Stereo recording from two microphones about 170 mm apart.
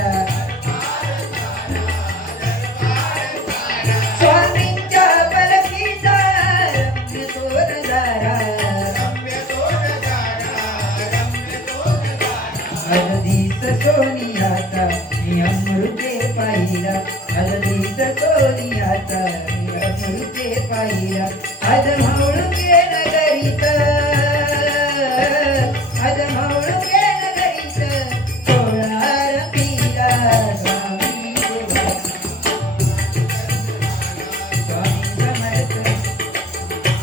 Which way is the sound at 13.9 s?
50° left (ahead or behind).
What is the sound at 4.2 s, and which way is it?
Music, 55° left (ahead or behind).